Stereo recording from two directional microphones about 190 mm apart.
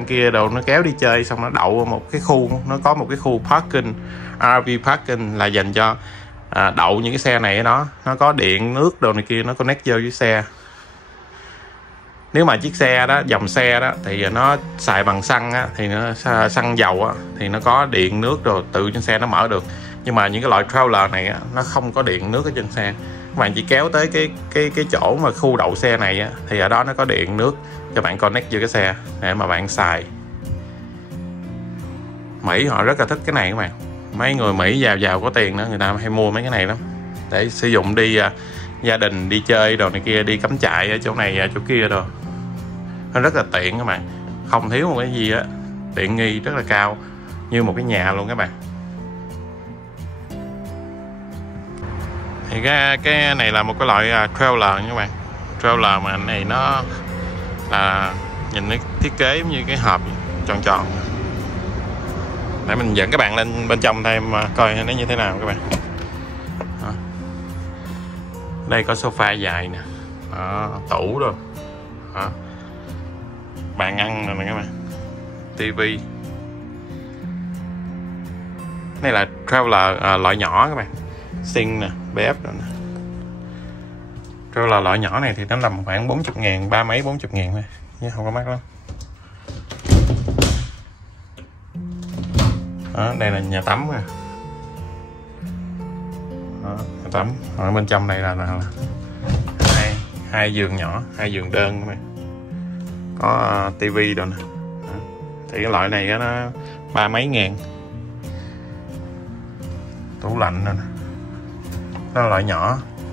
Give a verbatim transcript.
kia đồ nó kéo đi chơi, xong nó đậu một cái khu, nó có một cái khu parking, rờ vê parking là dành cho à, đậu những cái xe này ở đó. Nó có điện nước đồ này kia, nó connect vô với xe. Nếu mà chiếc xe đó, dòng xe đó thì nó xài bằng xăng á, thì nó xăng dầu á, thì nó có điện nước rồi tự trên xe nó mở được. Nhưng mà những cái loại trailer này á, nó không có điện nước ở trên xe. Các bạn chỉ kéo tới cái cái cái chỗ mà khu đậu xe này á, thì ở đó nó có điện nước cho bạn connect vô cái xe để mà bạn xài. Mỹ họ rất là thích cái này các bạn. Mấy người Mỹ giàu giàu có tiền đó, người ta hay mua mấy cái này lắm để sử dụng đi uh, gia đình đi chơi đồ này kia, đi cắm trại ở chỗ này chỗ kia đồ. Nó rất là tiện các bạn, không thiếu một cái gì á, tiện nghi rất là cao, như một cái nhà luôn các bạn. Thì cái cái này là một cái loại uh, trailer nha các bạn. Trailer mà này nó là nhìn nó thiết kế giống như cái hộp tròn tròn. Để mình dẫn các bạn lên bên trong thêm coi nó như thế nào các bạn. Đó. Đây có sofa dài nè, đó, tủ rồi, đó. Bàn ăn rồi nè các bạn, tivi. Đây là traveler à, loại nhỏ các bạn, sink nè, bếp rồi nè. Traveler loại nhỏ này thì nó nằm khoảng bốn mươi ngàn, ba mấy bốn mươi ngàn thôi, chứ không có mắc lắm. Đó, đây là nhà tắm nè. Đó, nhà tắm. Ở bên trong đây là, là, là hai, hai giường nhỏ, hai giường đơn này. Có uh, tivi rồi nè. Đó. Thì cái loại này nó ba mấy ngàn. Tủ lạnh rồi nè. Đó là loại nhỏ.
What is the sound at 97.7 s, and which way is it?
Speech, 20° left (ahead or behind).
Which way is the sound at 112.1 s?
10° left (ahead or behind).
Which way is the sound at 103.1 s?
15° left (ahead or behind).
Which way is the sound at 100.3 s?
10° left (ahead or behind).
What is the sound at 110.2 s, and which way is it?
Speech, 15° left (ahead or behind).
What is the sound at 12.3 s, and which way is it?
Speech, 5° left (ahead or behind).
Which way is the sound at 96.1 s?
Centre (ahead or behind).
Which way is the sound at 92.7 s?
5° left (ahead or behind).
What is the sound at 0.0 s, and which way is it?
Speech, 5° left (ahead or behind).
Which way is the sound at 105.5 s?
10° left (ahead or behind).